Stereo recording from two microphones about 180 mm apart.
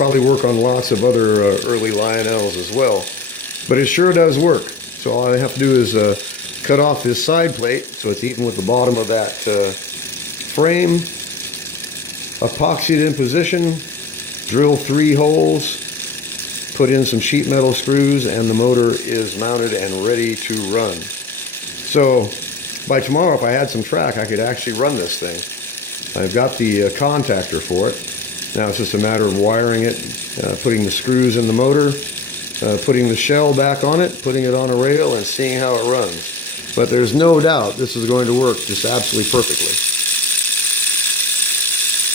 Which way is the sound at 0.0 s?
50° left (ahead or behind).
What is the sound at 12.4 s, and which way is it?
Speech, 45° left (ahead or behind).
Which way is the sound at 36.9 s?
30° left (ahead or behind).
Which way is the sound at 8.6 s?
40° left (ahead or behind).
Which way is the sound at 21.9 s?
45° left (ahead or behind).